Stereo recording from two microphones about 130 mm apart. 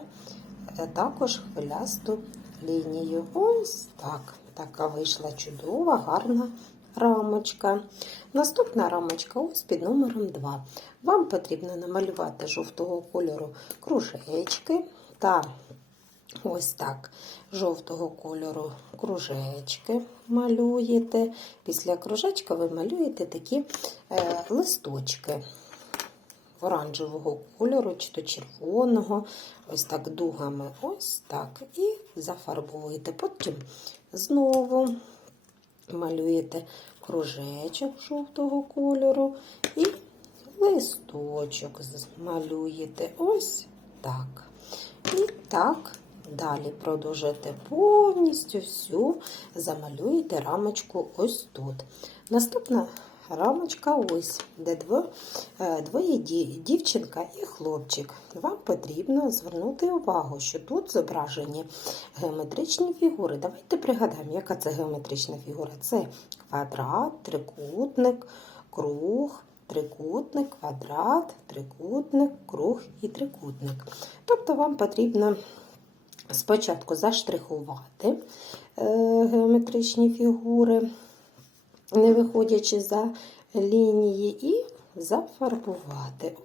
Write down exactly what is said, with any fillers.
також хвилясту лінію. Ось так. Така вийшла чудова, гарна рамочка. Наступна рамочка ось під номером два. Вам потрібно намалювати жовтого кольору кружечки та ось так жовтого кольору кружечки малюєте. Після кружечка ви малюєте такі е, листочки оранжевого кольору, чи то червоного, ось так дугами, ось так, і зафарбуєте. Потім знову малюєте кружечок жовтого кольору і листочок малюєте, ось так. І так далі продовжуєте повністю всю, замалюєте рамочку ось тут. Наступна рамочка ось, де двоє дівчинка і хлопчик. Вам потрібно звернути увагу, що тут зображені геометричні фігури. Давайте пригадаємо, яка це геометрична фігура. Це квадрат, трикутник, круг, трикутник, квадрат, трикутник, круг і трикутник. Тобто вам потрібно спочатку заштрихувати геометричні фігури, не виходячи за лінії, і зафарбувати.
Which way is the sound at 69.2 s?
25° left (ahead or behind).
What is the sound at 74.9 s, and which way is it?
Speech, 25° left (ahead or behind).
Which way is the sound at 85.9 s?
55° left (ahead or behind).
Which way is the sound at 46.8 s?
10° left (ahead or behind).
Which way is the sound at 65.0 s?
25° left (ahead or behind).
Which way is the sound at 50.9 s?
20° left (ahead or behind).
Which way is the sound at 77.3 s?
25° left (ahead or behind).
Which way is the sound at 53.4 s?
25° left (ahead or behind).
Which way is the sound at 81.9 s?
50° left (ahead or behind).